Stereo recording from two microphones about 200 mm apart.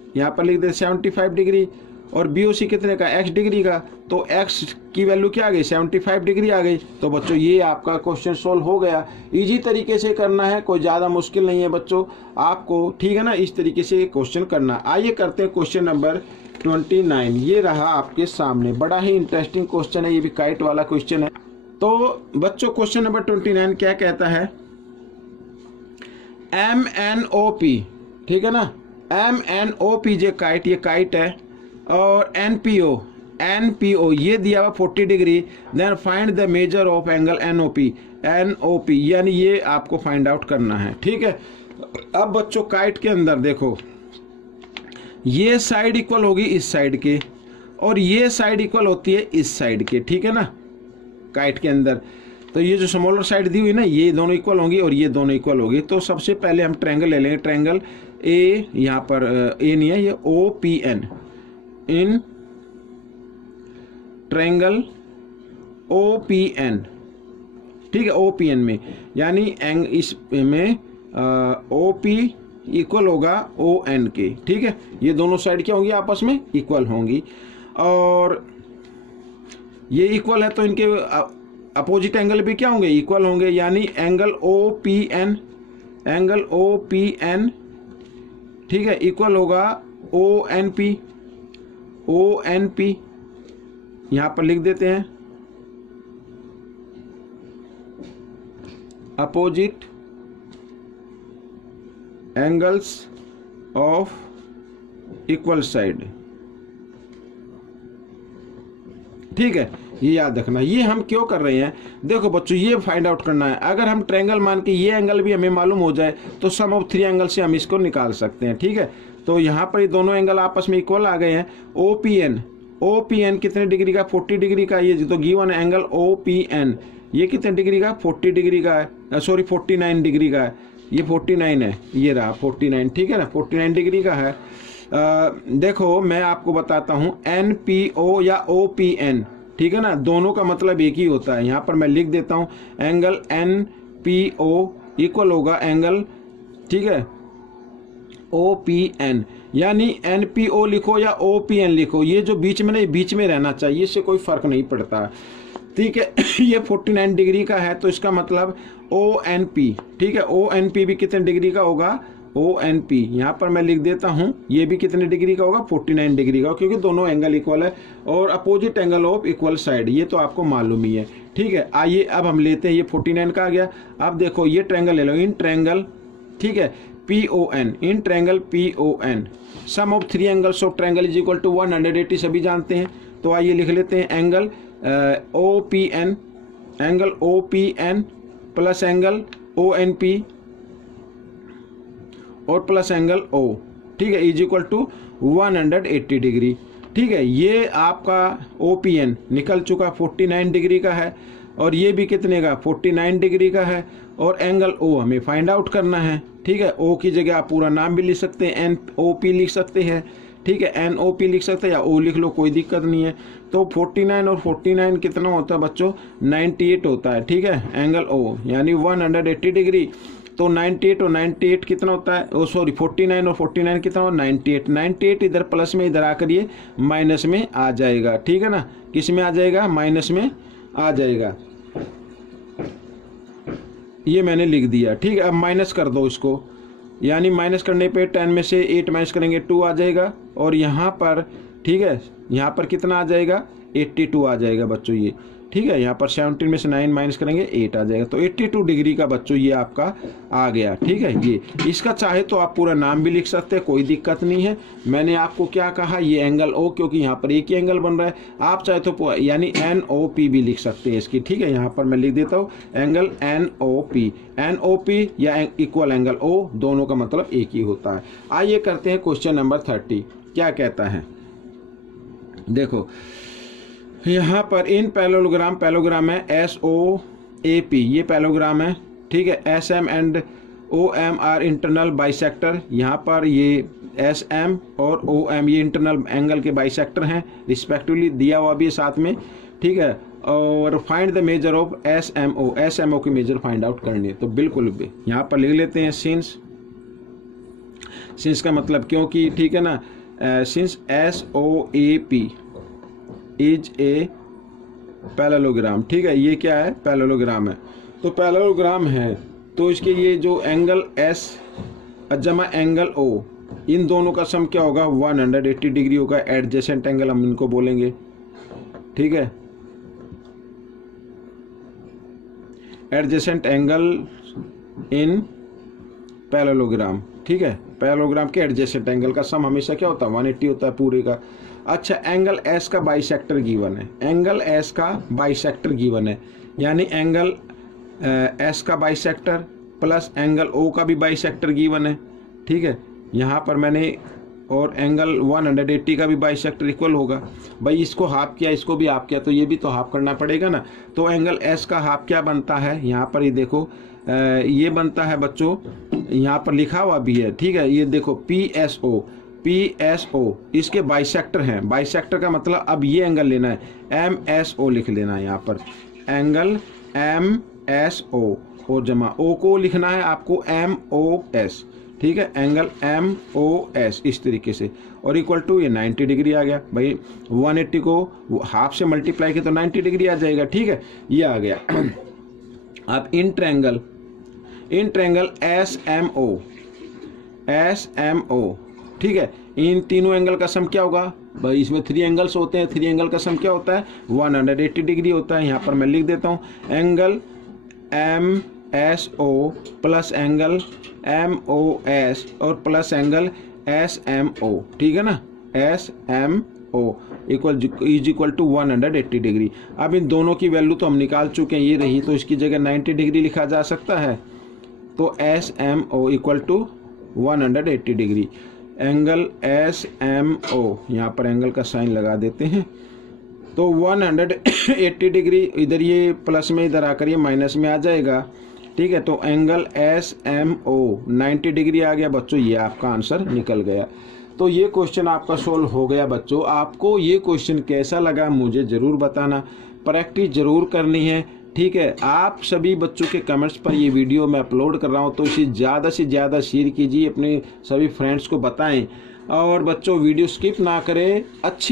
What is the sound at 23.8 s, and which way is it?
Speech, 55° right (ahead or behind).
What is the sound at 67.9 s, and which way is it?
A man's voice, 45° right (ahead or behind).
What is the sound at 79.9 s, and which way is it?
A man's voice, 40° right (ahead or behind).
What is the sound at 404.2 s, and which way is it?
Speech, 40° right (ahead or behind).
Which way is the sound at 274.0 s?
40° right (ahead or behind).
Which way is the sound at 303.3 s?
45° right (ahead or behind).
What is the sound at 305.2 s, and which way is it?
Speech, 45° right (ahead or behind).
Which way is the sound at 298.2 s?
40° right (ahead or behind).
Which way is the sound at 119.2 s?
45° right (ahead or behind).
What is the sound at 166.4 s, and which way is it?
Speech, 35° right (ahead or behind).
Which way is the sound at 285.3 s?
40° right (ahead or behind).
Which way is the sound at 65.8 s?
50° right (ahead or behind).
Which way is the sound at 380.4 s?
35° right (ahead or behind).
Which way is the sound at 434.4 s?
20° right (ahead or behind).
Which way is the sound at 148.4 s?
40° right (ahead or behind).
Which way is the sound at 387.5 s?
40° right (ahead or behind).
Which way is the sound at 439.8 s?
25° right (ahead or behind).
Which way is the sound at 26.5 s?
45° right (ahead or behind).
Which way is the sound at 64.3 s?
45° right (ahead or behind).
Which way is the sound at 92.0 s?
45° right (ahead or behind).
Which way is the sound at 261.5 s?
45° right (ahead or behind).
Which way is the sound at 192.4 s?
40° right (ahead or behind).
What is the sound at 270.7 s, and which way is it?
A man's voice, 50° right (ahead or behind).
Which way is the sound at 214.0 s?
40° right (ahead or behind).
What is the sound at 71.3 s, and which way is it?
Speech, 45° right (ahead or behind).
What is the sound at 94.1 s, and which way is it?
A man's voice, 45° right (ahead or behind).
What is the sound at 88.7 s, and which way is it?
A man's voice, 45° right (ahead or behind).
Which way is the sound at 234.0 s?
40° right (ahead or behind).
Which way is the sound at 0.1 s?
45° right (ahead or behind).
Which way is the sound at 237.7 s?
35° right (ahead or behind).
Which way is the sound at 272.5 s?
50° right (ahead or behind).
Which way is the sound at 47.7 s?
45° right (ahead or behind).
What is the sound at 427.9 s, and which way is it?
A man's voice, 40° right (ahead or behind).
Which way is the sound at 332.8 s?
40° right (ahead or behind).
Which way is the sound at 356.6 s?
40° right (ahead or behind).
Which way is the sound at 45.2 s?
45° right (ahead or behind).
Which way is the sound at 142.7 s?
40° right (ahead or behind).